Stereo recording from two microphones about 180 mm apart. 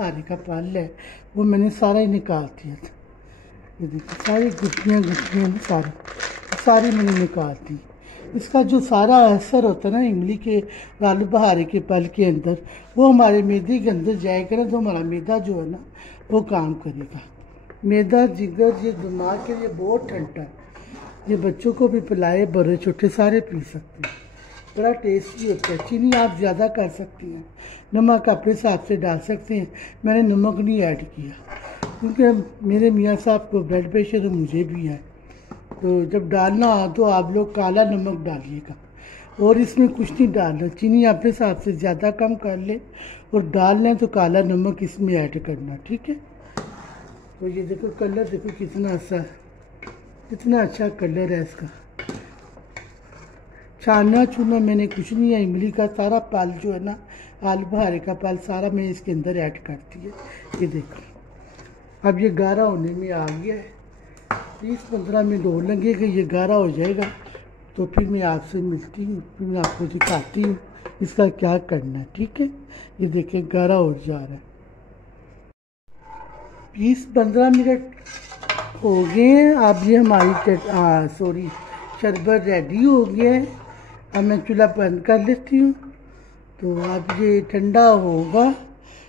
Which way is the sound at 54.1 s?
50° left (ahead or behind).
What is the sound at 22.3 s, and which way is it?
Speech, 60° left (ahead or behind).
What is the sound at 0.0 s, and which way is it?
A woman's voice, 50° left (ahead or behind).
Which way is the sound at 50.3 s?
70° left (ahead or behind).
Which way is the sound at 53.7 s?
60° left (ahead or behind).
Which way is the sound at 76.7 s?
45° left (ahead or behind).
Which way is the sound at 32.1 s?
55° left (ahead or behind).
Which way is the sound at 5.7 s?
45° left (ahead or behind).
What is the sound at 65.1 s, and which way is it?
Speech, 65° left (ahead or behind).